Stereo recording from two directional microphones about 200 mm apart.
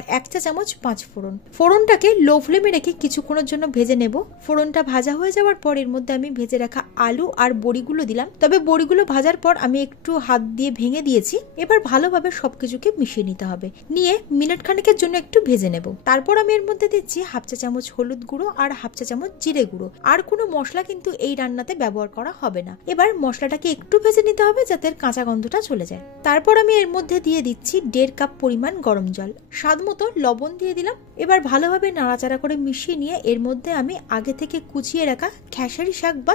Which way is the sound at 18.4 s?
45° left (ahead or behind).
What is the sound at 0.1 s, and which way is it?
Speech, 45° left (ahead or behind).